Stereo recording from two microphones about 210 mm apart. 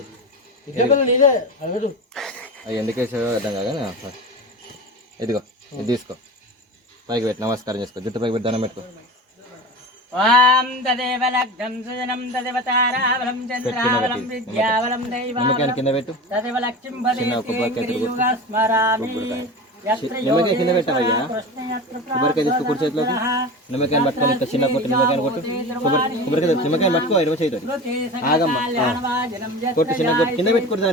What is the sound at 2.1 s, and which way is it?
Cricket, 5° left (ahead or behind).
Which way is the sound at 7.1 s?
15° right (ahead or behind).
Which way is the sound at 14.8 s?
30° right (ahead or behind).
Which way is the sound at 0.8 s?
40° left (ahead or behind).